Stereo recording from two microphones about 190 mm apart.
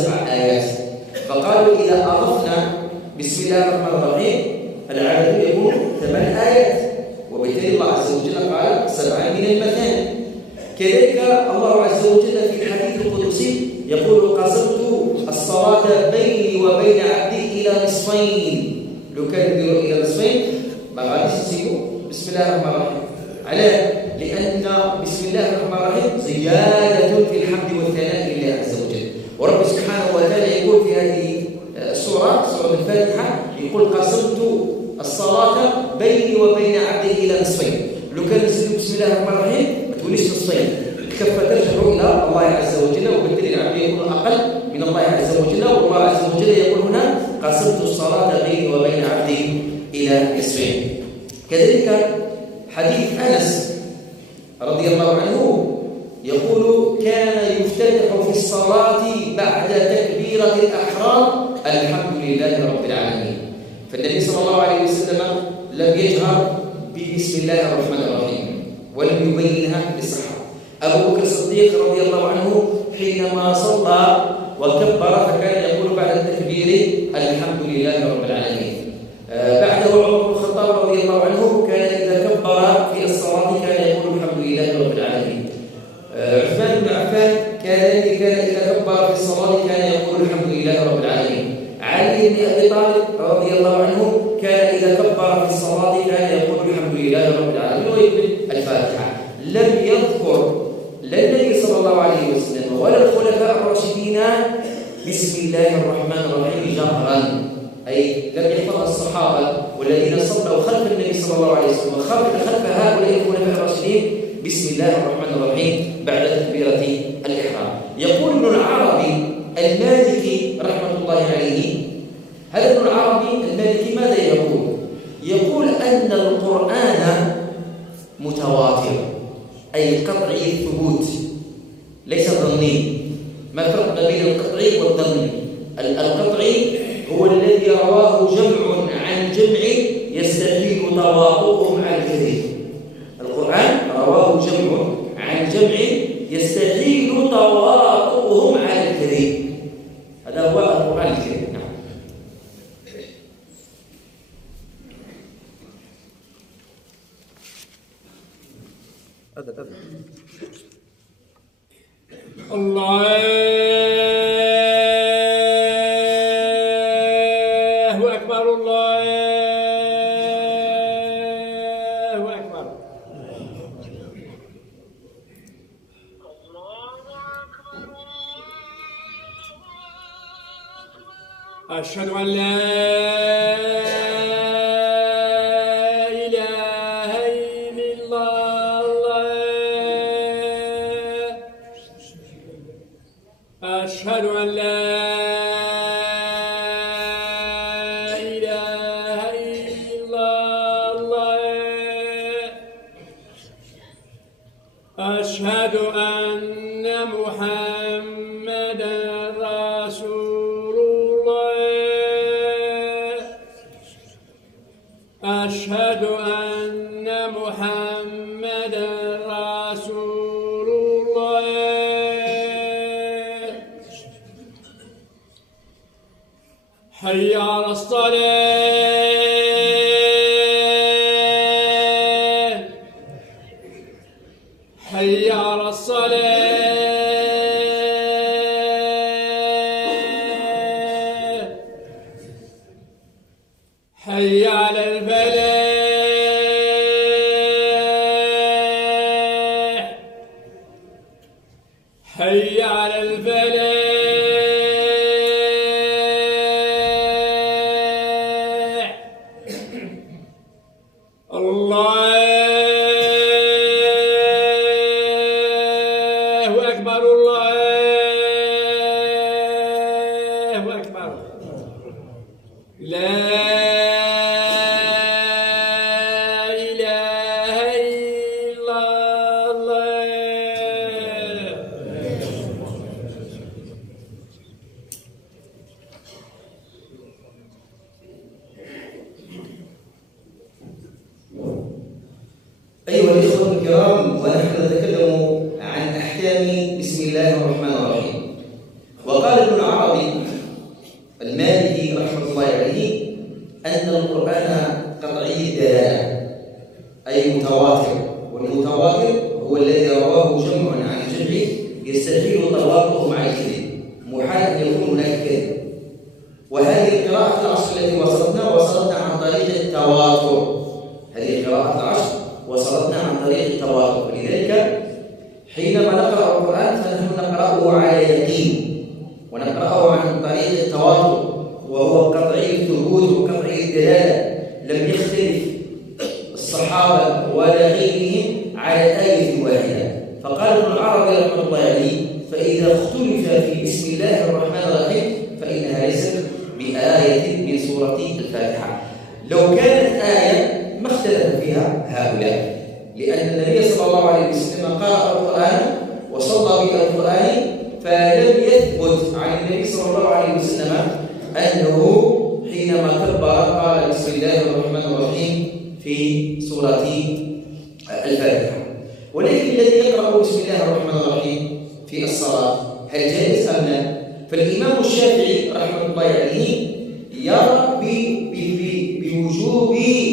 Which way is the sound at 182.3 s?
30° left (ahead or behind).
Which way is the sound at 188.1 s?
30° left (ahead or behind).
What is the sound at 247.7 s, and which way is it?
Music, 20° left (ahead or behind).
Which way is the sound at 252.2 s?
30° left (ahead or behind).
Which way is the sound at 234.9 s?
30° left (ahead or behind).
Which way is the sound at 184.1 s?
25° left (ahead or behind).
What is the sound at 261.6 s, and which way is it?
Mantra, 30° left (ahead or behind).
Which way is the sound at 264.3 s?
25° left (ahead or behind).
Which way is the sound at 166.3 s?
30° left (ahead or behind).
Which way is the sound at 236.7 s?
25° left (ahead or behind).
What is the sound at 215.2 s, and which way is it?
Mantra, 30° left (ahead or behind).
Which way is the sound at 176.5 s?
25° left (ahead or behind).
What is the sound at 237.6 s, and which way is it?
Music, 30° left (ahead or behind).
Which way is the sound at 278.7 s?
30° left (ahead or behind).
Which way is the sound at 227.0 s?
30° left (ahead or behind).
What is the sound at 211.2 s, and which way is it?
Mantra, 30° left (ahead or behind).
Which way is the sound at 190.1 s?
25° left (ahead or behind).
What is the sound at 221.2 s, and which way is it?
Mantra, 30° left (ahead or behind).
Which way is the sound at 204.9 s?
30° left (ahead or behind).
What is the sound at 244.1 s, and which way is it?
Chant, 30° left (ahead or behind).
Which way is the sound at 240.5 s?
35° left (ahead or behind).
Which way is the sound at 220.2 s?
30° left (ahead or behind).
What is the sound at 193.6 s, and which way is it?
Mantra, 30° left (ahead or behind).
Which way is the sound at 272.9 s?
25° left (ahead or behind).